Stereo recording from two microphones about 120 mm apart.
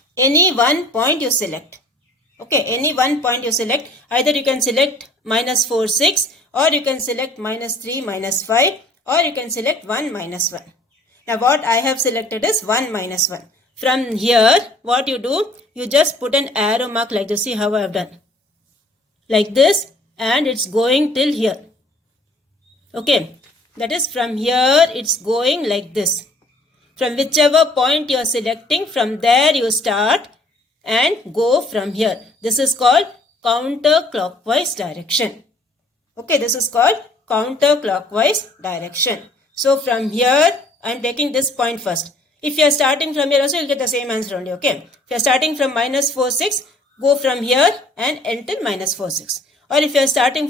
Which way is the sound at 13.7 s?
5° left (ahead or behind).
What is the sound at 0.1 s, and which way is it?
A woman's voice, 20° left (ahead or behind).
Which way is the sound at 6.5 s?
15° left (ahead or behind).